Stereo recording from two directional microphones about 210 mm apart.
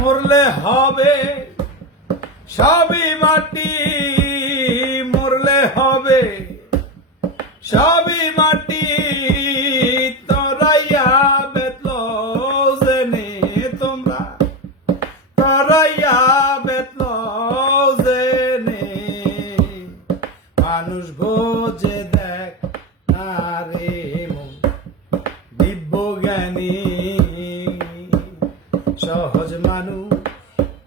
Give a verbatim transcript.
মরলে হবে সবই মাটি, মরলে হবে সবই মাটি, তরাইয়া বেতলো জেনে তোমরা, তরাইয়া বেতলো জেনে। মানুষ বোঝে দেখ না রে মন দিব্য জ্ঞানী, সহজ মানুষ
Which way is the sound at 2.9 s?
15° left (ahead or behind).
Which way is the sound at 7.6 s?
15° left (ahead or behind).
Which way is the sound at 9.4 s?
15° left (ahead or behind).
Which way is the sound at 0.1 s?
15° left (ahead or behind).